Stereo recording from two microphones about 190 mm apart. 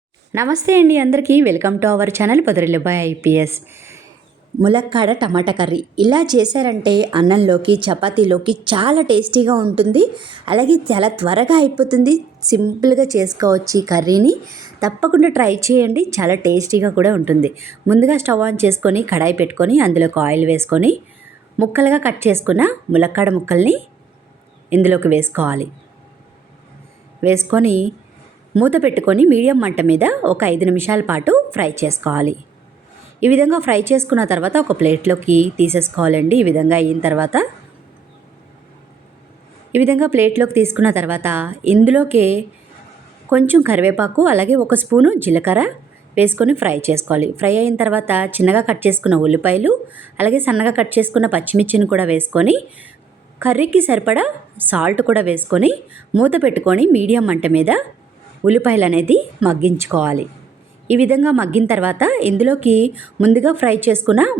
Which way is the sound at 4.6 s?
25° right (ahead or behind).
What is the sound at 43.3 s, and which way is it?
A woman's voice, 10° right (ahead or behind).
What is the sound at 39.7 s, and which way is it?
A woman's voice, 10° right (ahead or behind).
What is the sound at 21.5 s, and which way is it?
A woman's voice, 10° right (ahead or behind).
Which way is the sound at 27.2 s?
15° right (ahead or behind).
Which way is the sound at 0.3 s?
15° right (ahead or behind).